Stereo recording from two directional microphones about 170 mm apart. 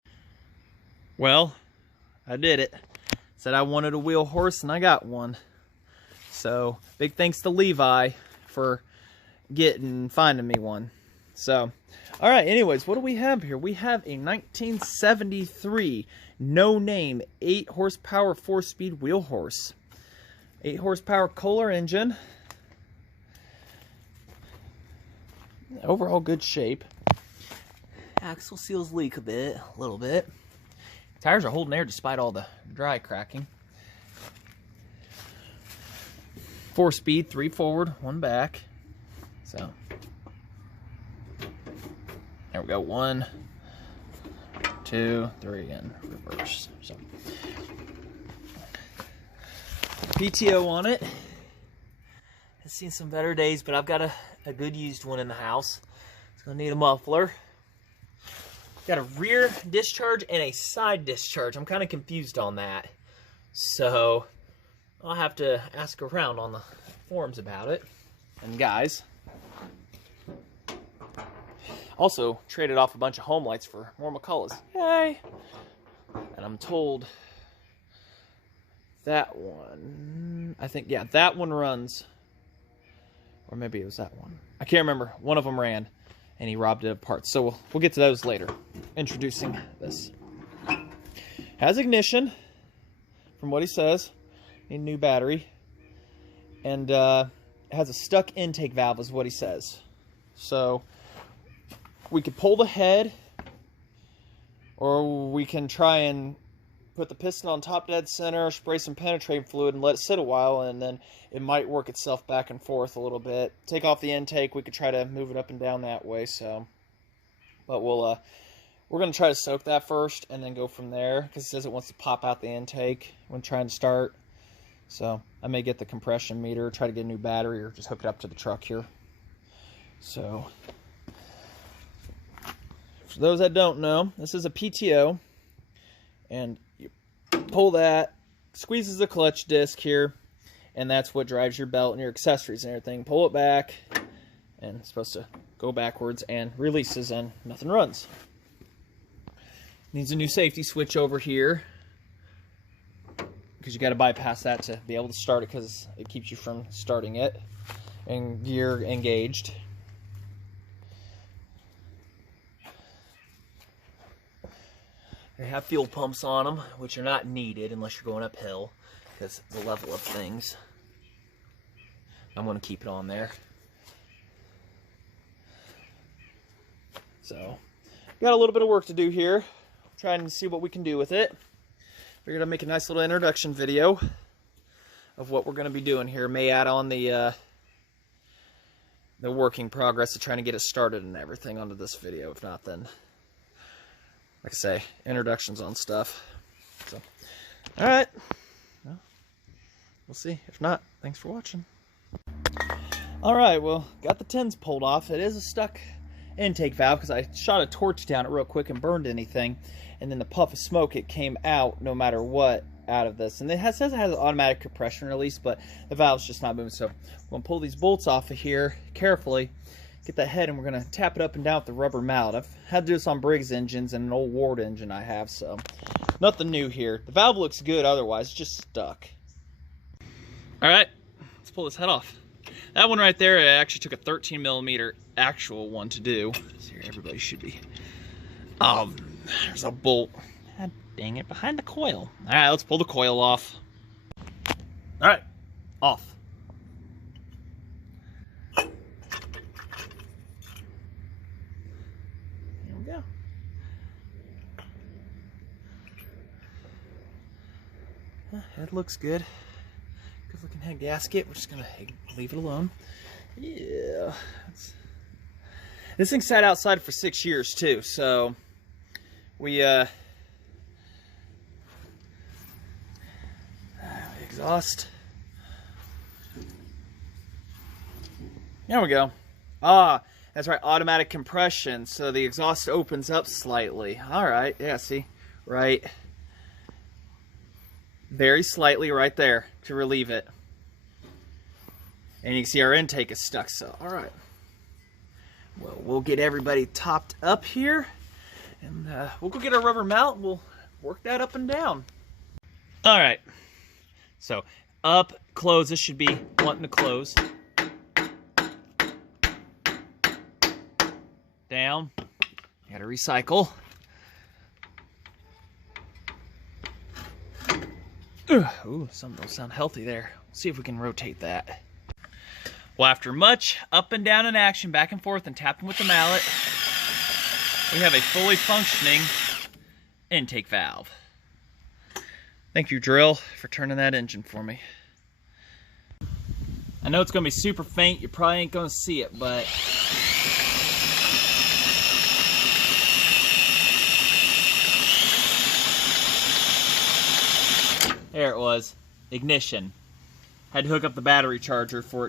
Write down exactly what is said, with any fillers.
Well, I did it. Said I wanted a wheel horse and I got one. So big thanks to Levi for getting finding me one. So, all right, anyways, what do we have here? We have a nineteen seventy-three no-name eight horsepower four-speed wheel horse. eight horsepower Kohler engine. Overall good shape. Axle seals leak a bit, a little bit. Tires are holding air despite all the dry cracking. Four-speed, three forward, one back. So, there we go. One, two, three, and reverse. So, P T O on it. I've seen some better days, but I've got a, a good used one in the house. It's gonna need a muffler. Got a rear discharge and a side discharge. I'm kind of confused on that, so I'll have to ask around on the forums about it. And guys, also traded off a bunch of home lights for more McCulloughs. Yay! And I'm told that one, I think, yeah, that one runs, or maybe it was that one. I can't remember. One of them ran, and he robbed it of parts. So we'll, we'll get to those later. Introducing this. Has ignition, from what he says. Need a new battery. And uh, has a stuck intake valve, is what he says. So we could pull the head, or we can try and put the piston on top dead center, spray some penetrating fluid, and let it sit a while, and then it might work itself back and forth a little bit. Take off the intake, we could try to move it up and down that way. So, but we'll uh, we're gonna try to soak that first, and then go from there, because it says it wants to pop out the intake when trying to start. So I may get the compression meter, try to get a new battery, or just hook it up to the truck here. So for those that don't know, this is a P T O, and you pull that, squeezes the clutch disc here, and that's what drives your belt and your accessories and everything. Pull it back, and it's supposed to go backwards and releases, and nothing runs. Needs a new safety switch over here, because you got to bypass that to be able to start it, because it keeps you from starting it. And gear engaged. They have fuel pumps on them, which are not needed unless you're going uphill, because the level of things. I'm going to keep it on there. So, got a little bit of work to do here. Trying to see what we can do with it. Figured I'd make a nice little introduction video of what we're going to be doing here. May add on the uh, the working progress of trying to get it started and everything onto this video. If not, then, like I say, introductions on stuff. So, alright. Well, we'll see. If not, thanks for watching. Alright, well, got the tins pulled off. It is a stuck intake valve because I shot a torch down it real quick and burned anything. And then the puff of smoke, it came out no matter what out of this. And it has, says it has an automatic compression release, but the valve's just not moving. So I'm going to pull these bolts off of here carefully, get that head, and we're going to tap it up and down with the rubber mallet. I've had to do this on Briggs engines and an old Ward engine I have, so nothing new here. The valve looks good otherwise, it's just stuck. Alright, let's pull this head off. That one right there, it actually took a thirteen millimeter actual one to do. So here, everybody should be. Um, there's a bolt. God dang it, behind the coil. Alright, let's pull the coil off. Alright, off. There we go. Head looks good. Good looking head gasket. We're just gonna leave it alone. Yeah. That's... This thing sat outside for six years too, so we uh exhaust. There we go. Ah, that's right, automatic compression, so the exhaust opens up slightly. Alright, yeah, see? Right. Very slightly right there to relieve it. And you can see our intake is stuck, so alright. Well, we'll get everybody topped up here, and uh, we'll go get our rubber mallet and we'll work that up and down. Alright. So, up, close. This should be wanting to close. Down. You gotta recycle. Ooh, some of those sound healthy there. Let's see if we can rotate that. Well, after much up and down in action, back and forth, and tapping with the mallet, we have a fully functioning intake valve. Thank you, drill, for turning that engine for me. I know it's going to be super faint. You probably ain't going to see it, but there it was. Ignition. Had to hook up the battery charger for it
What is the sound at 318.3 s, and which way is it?
Speech, centre (ahead or behind).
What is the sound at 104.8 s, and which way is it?
Speech, 20° left (ahead or behind).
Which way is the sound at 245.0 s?
10° left (ahead or behind).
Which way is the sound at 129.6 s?
20° left (ahead or behind).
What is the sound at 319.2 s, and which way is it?
Speech, centre (ahead or behind).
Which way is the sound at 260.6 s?
25° left (ahead or behind).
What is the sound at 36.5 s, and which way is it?
Speech, 20° left (ahead or behind).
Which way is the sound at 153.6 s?
15° left (ahead or behind).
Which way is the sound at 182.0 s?
20° left (ahead or behind).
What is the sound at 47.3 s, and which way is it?
Vehicle, 10° left (ahead or behind).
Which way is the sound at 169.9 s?
15° left (ahead or behind).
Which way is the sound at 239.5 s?
15° left (ahead or behind).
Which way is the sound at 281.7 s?
10° left (ahead or behind).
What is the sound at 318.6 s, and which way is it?
Speech, 15° left (ahead or behind).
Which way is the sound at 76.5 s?
10° left (ahead or behind).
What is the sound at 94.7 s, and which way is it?
Speech, 20° left (ahead or behind).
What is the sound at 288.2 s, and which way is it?
Speech, 10° left (ahead or behind).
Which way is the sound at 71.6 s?
20° left (ahead or behind).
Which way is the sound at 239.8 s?
5° right (ahead or behind).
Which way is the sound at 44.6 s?
15° left (ahead or behind).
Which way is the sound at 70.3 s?
15° left (ahead or behind).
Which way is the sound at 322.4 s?
Centre (ahead or behind).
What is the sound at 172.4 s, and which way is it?
Speech, 20° left (ahead or behind).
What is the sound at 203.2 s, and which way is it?
Speech, 20° left (ahead or behind).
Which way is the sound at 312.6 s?
Centre (ahead or behind).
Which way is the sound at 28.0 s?
10° left (ahead or behind).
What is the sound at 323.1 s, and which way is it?
Speech, centre (ahead or behind).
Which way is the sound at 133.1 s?
15° left (ahead or behind).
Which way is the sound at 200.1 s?
5° left (ahead or behind).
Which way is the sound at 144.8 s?
15° left (ahead or behind).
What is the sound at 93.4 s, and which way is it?
Speech, 25° left (ahead or behind).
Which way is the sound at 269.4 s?
30° left (ahead or behind).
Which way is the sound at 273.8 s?
15° left (ahead or behind).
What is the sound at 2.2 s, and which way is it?
A man's voice, centre (ahead or behind).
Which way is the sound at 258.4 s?
10° left (ahead or behind).